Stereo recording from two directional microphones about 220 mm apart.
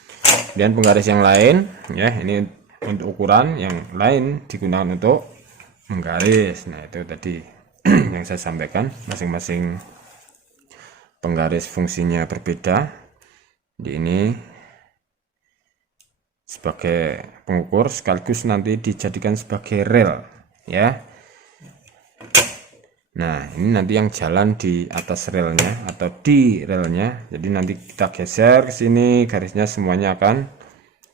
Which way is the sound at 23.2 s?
50° right (ahead or behind).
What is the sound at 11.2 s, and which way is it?
Speech, 50° right (ahead or behind).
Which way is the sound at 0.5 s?
50° right (ahead or behind).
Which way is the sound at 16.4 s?
45° right (ahead or behind).